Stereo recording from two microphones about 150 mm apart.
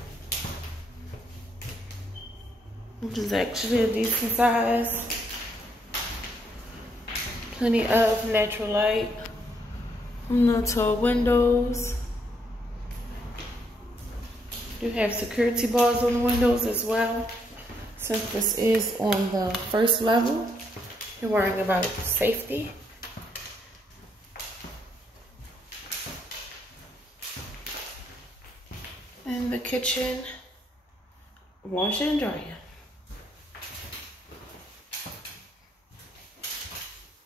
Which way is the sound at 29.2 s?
5° left (ahead or behind).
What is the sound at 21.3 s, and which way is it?
Speech, 15° right (ahead or behind).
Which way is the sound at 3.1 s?
Centre (ahead or behind).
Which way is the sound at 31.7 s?
10° left (ahead or behind).